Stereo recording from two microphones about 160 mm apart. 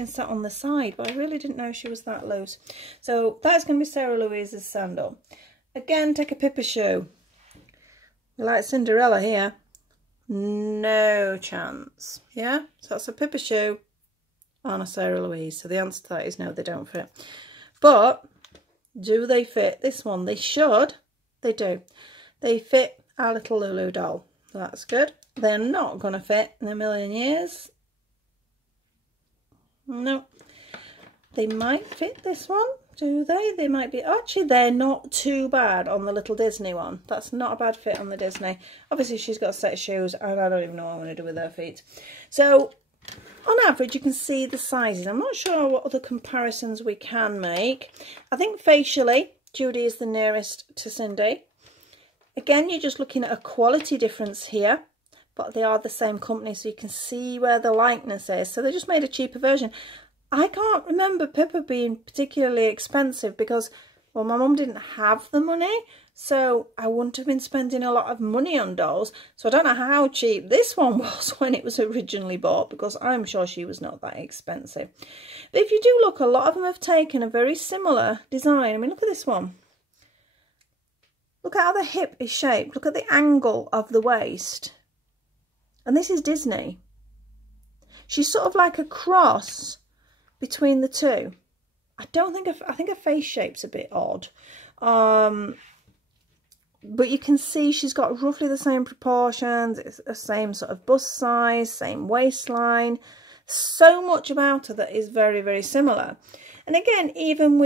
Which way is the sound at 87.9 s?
25° right (ahead or behind).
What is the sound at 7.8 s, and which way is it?
Speech, 20° right (ahead or behind).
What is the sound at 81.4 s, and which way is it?
Speech, 20° right (ahead or behind).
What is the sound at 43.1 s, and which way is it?
Speech, 35° right (ahead or behind).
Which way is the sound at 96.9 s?
25° right (ahead or behind).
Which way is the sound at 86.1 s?
25° right (ahead or behind).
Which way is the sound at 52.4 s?
35° right (ahead or behind).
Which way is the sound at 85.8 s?
20° right (ahead or behind).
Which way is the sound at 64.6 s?
30° right (ahead or behind).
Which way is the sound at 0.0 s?
50° right (ahead or behind).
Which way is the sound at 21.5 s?
30° right (ahead or behind).